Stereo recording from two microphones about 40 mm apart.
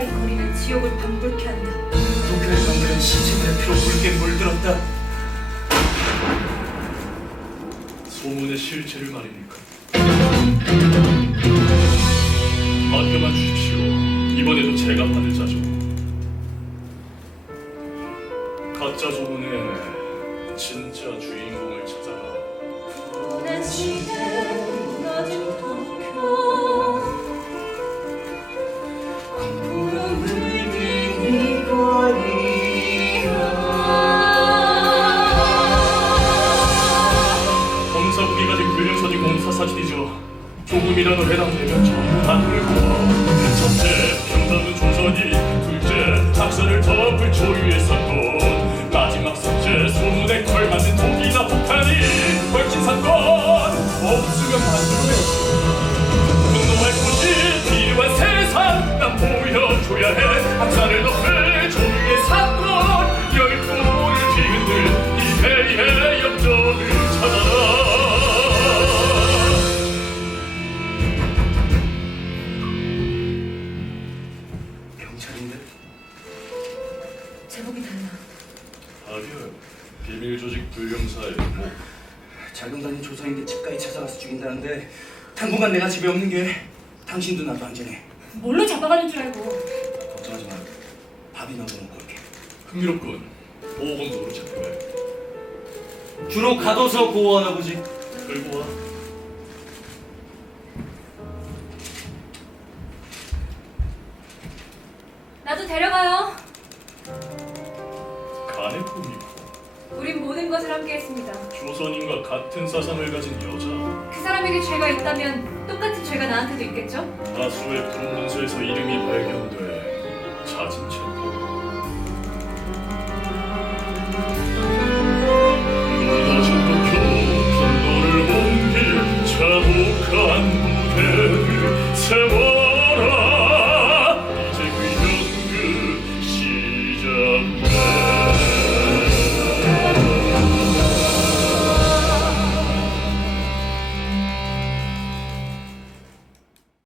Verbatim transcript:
거리는 지옥을 방불케 한다. 동편의 강들은 시체들의 피로 붉게 물들었다. 소문의 실체를 말입니까? 맡겨만 주십시오. 이번에도 제가 받을 자죠. 가짜 조문의 진짜 주인공을 찾아라. 난 시대 무너진 도쿄 구름 흘린 이 거리야. 검사국이 가진 불륜서지 공사사진이죠. 조금이라도 해당되면 전부 다 들고. 첫째, 표정은 조선이. 둘째, 학살을 덮을 조유의 선고. 마지막 셋째, 소문에 걸맞는 독이나 폭탄이. 벌친 사건 없으면 만들어내지. 분노할 곳이 필요한 세상 난 보여줘야 해. 학살을 덮을 조유의 사건 열도를 뒤흔들 이 회의 역전을 찾아라. 경찰인데? 제목이 달라. 아니요, 비밀 조직 불령사의 뭐 자금 다닌 조사인데 집까지 찾아가서 죽인다는데 당분간 내가 집에 없는 게 당신도 나도 안전해. 뭘로 잡아가는 줄 알고. 걱정하지 마. 밥이나 먹어놓고 올게. 흥미롭군. 보호건도로 잡혀가요. 주로 가둬서 보호하나 보지. 끌고 와. 나도 데려가요. 간의 꿈이고. 우린 모든 것을 함께했습니다. 조선인과 같은 사상을 가진 여자. 그 사람에게 죄가 있다면 똑같은 죄가 나한테도 있겠죠? 다수의 부른 문서에서 이름이 발견돼 찾은 채 무너진 도쿄 분노를 옮길 자복한 무대를 세워라. 이제 그 연극 시작돼.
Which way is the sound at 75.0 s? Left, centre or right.
Centre.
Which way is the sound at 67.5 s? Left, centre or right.
Centre.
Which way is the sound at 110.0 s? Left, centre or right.
Centre.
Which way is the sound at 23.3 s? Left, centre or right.
Centre.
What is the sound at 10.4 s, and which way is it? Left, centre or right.
Music, centre.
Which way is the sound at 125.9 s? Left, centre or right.
Centre.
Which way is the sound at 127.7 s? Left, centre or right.
Centre.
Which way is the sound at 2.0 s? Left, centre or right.
Centre.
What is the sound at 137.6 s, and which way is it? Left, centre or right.
Music, left.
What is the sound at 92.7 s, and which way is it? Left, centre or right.
A man's voice, centre.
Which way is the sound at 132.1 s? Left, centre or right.
Centre.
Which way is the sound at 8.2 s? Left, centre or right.
Centre.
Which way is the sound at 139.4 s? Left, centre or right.
Centre.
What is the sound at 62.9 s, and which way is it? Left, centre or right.
Music, centre.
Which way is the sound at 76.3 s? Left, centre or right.
Centre.